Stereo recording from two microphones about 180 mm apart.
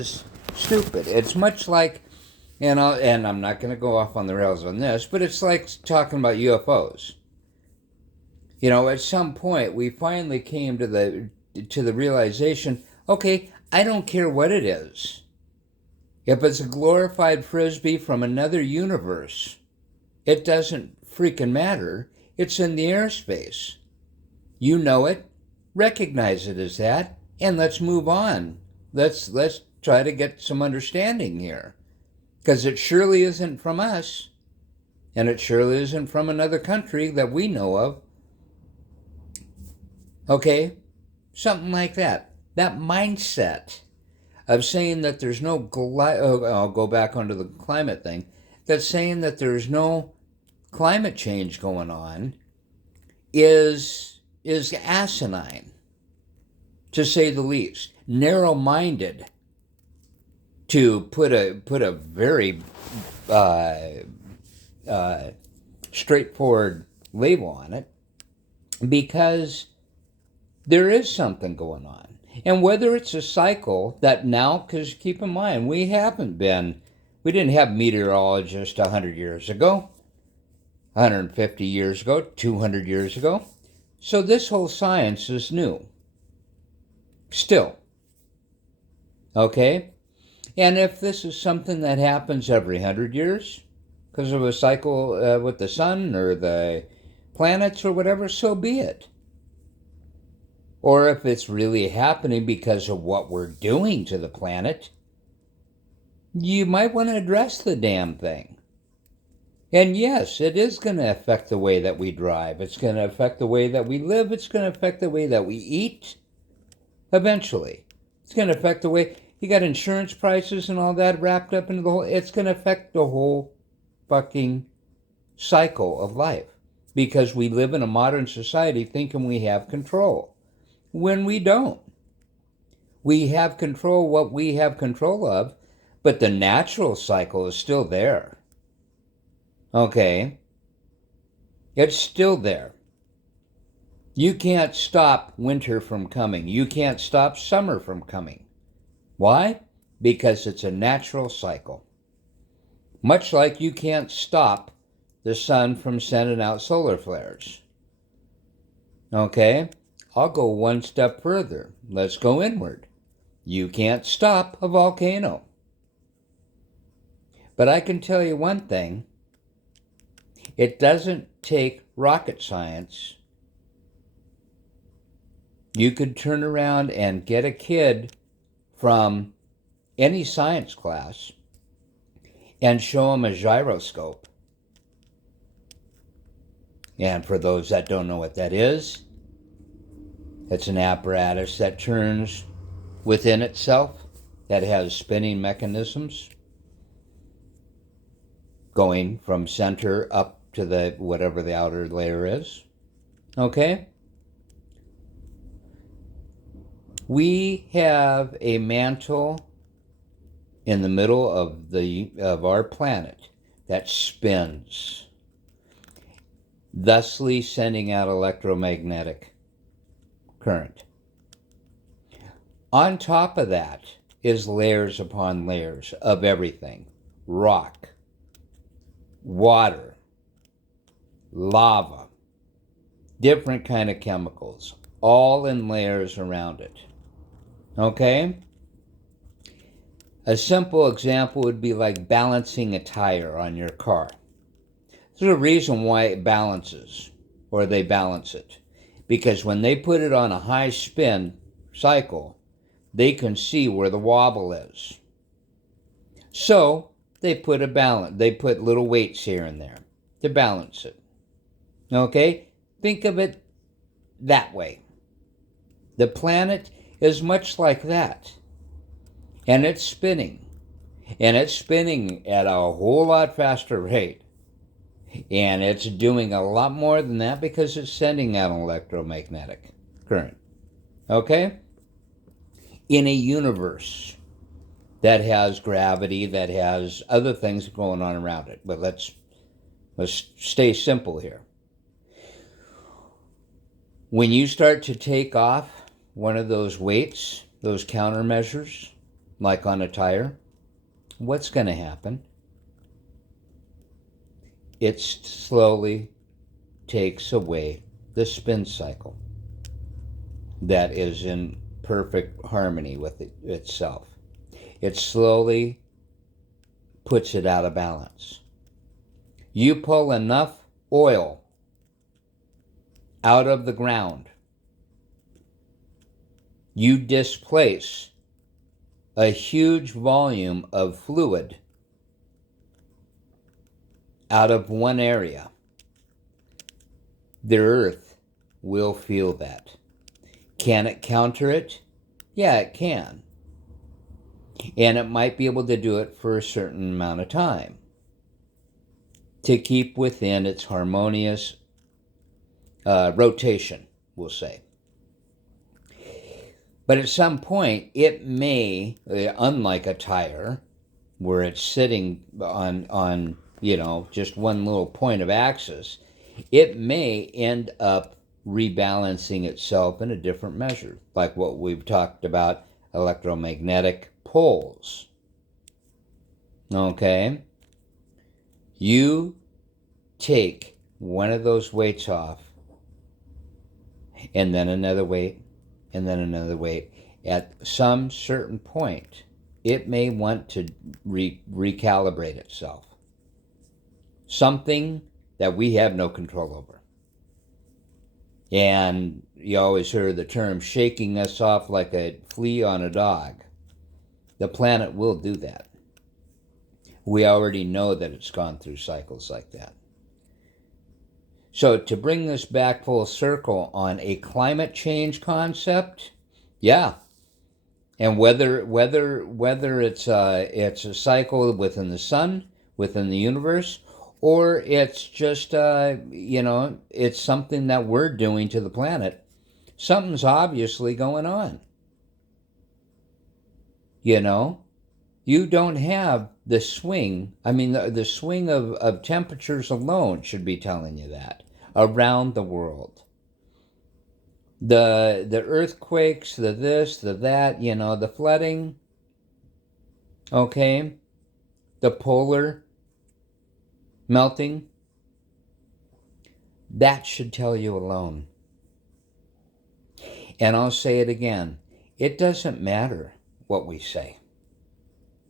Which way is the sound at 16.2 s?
35° right (ahead or behind).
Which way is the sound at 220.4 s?
35° right (ahead or behind).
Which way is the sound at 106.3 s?
35° right (ahead or behind).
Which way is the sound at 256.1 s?
35° right (ahead or behind).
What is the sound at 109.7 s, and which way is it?
Speech, 35° right (ahead or behind).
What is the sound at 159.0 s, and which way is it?
Speech, 35° right (ahead or behind).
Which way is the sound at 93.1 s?
35° right (ahead or behind).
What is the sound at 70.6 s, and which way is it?
Speech, 30° right (ahead or behind).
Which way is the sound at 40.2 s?
35° right (ahead or behind).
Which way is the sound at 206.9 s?
35° right (ahead or behind).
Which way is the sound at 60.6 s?
35° right (ahead or behind).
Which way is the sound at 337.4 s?
35° right (ahead or behind).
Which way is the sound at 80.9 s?
30° right (ahead or behind).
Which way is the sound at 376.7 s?
35° right (ahead or behind).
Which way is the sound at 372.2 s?
35° right (ahead or behind).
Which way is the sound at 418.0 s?
35° right (ahead or behind).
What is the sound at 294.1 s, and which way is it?
Speech, 35° right (ahead or behind).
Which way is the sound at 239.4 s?
35° right (ahead or behind).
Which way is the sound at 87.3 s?
35° right (ahead or behind).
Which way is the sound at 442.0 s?
35° right (ahead or behind).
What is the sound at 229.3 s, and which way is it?
Speech, 35° right (ahead or behind).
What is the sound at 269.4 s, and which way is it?
Speech, 35° right (ahead or behind).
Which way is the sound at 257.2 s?
35° right (ahead or behind).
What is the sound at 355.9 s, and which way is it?
Speech, 35° right (ahead or behind).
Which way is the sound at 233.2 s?
35° right (ahead or behind).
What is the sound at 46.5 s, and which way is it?
Speech, 35° right (ahead or behind).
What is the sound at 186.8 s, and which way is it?
Speech, 35° right (ahead or behind).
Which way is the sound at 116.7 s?
35° right (ahead or behind).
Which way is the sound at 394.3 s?
35° right (ahead or behind).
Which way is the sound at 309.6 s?
40° right (ahead or behind).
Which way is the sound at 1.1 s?
15° right (ahead or behind).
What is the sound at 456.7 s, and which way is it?
Speech, 35° right (ahead or behind).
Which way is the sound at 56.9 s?
35° right (ahead or behind).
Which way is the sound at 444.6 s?
35° right (ahead or behind).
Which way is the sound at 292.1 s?
35° right (ahead or behind).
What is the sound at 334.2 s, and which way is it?
Speech, 35° right (ahead or behind).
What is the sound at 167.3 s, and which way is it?
Speech, 35° right (ahead or behind).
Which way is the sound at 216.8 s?
35° right (ahead or behind).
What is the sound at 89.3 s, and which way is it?
Speech, 35° right (ahead or behind).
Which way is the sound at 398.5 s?
35° right (ahead or behind).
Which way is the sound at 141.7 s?
35° right (ahead or behind).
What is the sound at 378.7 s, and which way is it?
Speech, 35° right (ahead or behind).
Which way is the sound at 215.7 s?
35° right (ahead or behind).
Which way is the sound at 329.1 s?
35° right (ahead or behind).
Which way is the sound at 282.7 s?
35° right (ahead or behind).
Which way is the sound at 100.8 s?
35° right (ahead or behind).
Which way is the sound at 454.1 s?
35° right (ahead or behind).